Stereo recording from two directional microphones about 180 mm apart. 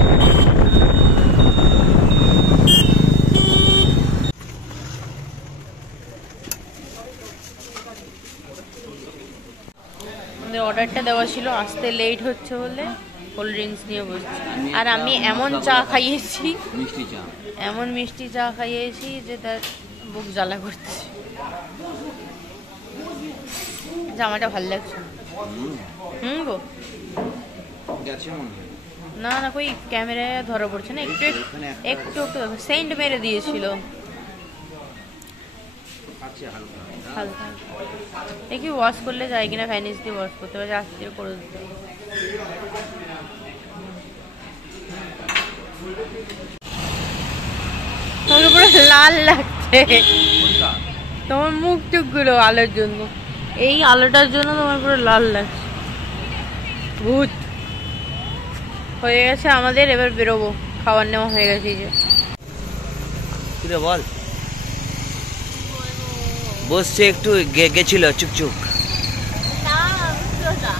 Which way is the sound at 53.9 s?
25° right (ahead or behind).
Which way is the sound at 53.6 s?
40° right (ahead or behind).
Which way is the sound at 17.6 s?
Centre (ahead or behind).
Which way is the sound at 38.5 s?
5° right (ahead or behind).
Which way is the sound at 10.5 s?
5° right (ahead or behind).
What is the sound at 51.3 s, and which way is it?
Speech, 10° right (ahead or behind).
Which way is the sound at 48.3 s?
Centre (ahead or behind).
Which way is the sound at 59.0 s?
10° right (ahead or behind).